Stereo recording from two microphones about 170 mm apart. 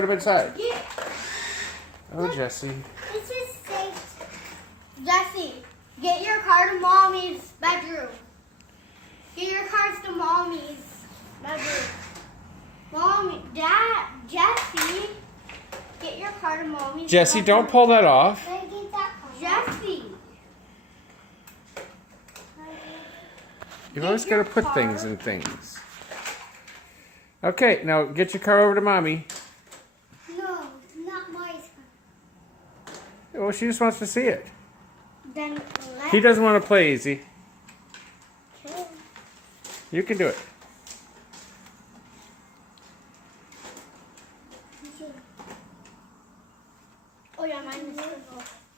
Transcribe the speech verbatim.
Put them inside. Oh, Jesse. This is safe. Jesse, get your car to Mommy's bedroom. Get your cars to Mommy's bedroom. Mommy, Dad, Jesse, get your car to Mommy's Jesse, bedroom. Don't pull that off. Can I get that car? Jesse. You've always got to put car. things in things. Okay, now get your car over to Mommy. No, not my car. Well, she just wants to see it. Then let He doesn't want to play easy. Okay. You can do it. Oh yeah, mine is purple.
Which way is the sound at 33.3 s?
15° left (ahead or behind).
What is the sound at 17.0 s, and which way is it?
Speech, 45° left (ahead or behind).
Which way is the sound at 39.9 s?
5° left (ahead or behind).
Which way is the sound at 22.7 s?
40° left (ahead or behind).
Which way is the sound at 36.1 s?
15° left (ahead or behind).